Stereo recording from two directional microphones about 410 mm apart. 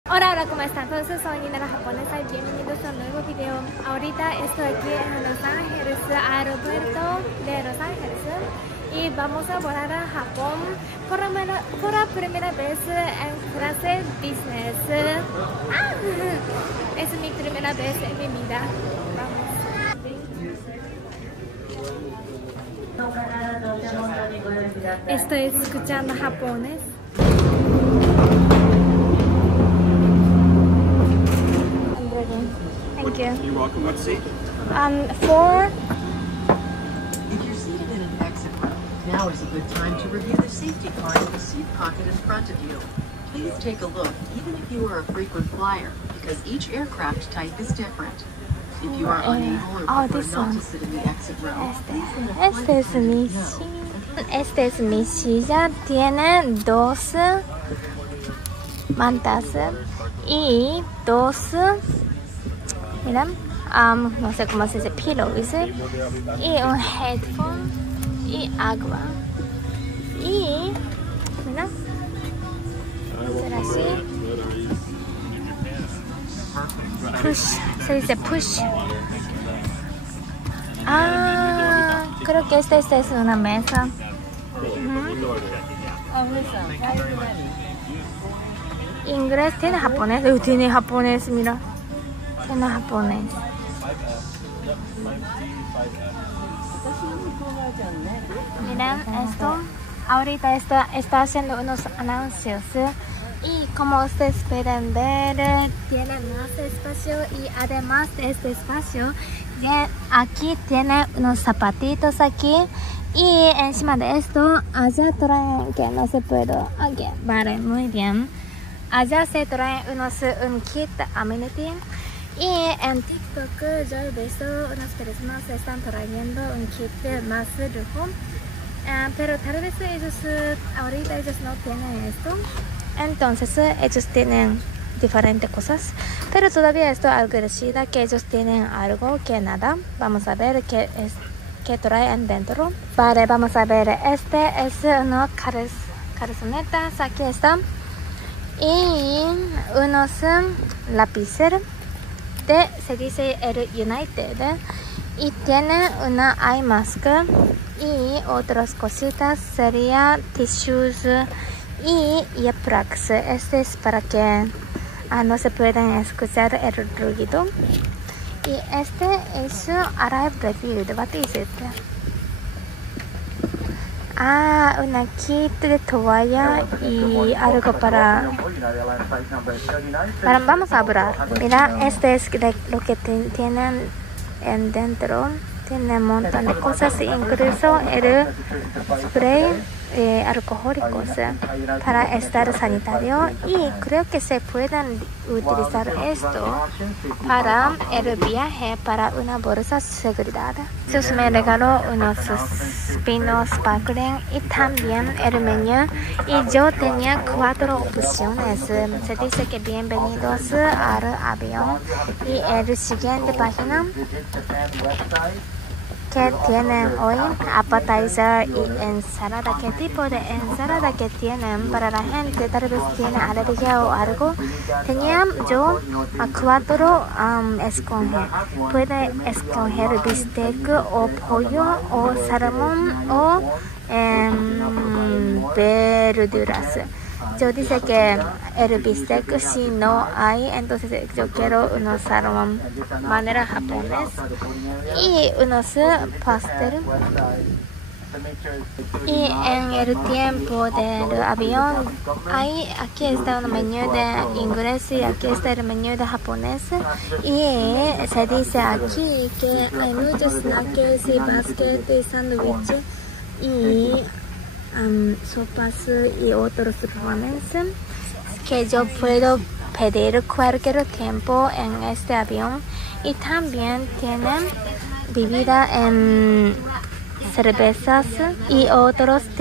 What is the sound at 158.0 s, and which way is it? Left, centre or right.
Speech, centre.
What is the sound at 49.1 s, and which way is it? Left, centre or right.
A woman's voice, centre.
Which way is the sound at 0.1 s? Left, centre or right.
Centre.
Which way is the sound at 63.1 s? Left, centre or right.
Centre.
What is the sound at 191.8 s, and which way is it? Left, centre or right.
A woman's voice, centre.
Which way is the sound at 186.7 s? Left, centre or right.
Centre.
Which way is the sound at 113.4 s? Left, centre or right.
Centre.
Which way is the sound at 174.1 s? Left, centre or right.
Centre.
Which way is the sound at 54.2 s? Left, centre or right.
Centre.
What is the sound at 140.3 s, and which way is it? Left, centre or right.
A woman's voice, centre.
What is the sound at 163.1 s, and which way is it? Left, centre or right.
Speech, centre.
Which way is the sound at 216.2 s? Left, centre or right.
Centre.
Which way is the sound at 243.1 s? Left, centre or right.
Centre.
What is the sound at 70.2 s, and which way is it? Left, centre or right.
Music, centre.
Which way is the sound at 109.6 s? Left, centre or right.
Centre.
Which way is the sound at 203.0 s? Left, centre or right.
Centre.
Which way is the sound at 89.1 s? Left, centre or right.
Centre.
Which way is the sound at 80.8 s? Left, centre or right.
Centre.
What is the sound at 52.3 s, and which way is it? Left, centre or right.
Speech, centre.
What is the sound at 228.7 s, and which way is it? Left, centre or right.
A woman's voice, centre.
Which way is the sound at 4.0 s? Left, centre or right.
Centre.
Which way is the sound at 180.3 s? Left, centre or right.
Centre.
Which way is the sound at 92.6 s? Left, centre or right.
Centre.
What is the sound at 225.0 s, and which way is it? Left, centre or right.
A woman's voice, centre.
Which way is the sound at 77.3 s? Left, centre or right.
Centre.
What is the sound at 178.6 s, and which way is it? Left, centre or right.
Speech, right.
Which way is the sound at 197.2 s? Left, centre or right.
Centre.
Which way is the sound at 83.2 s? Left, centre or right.
Centre.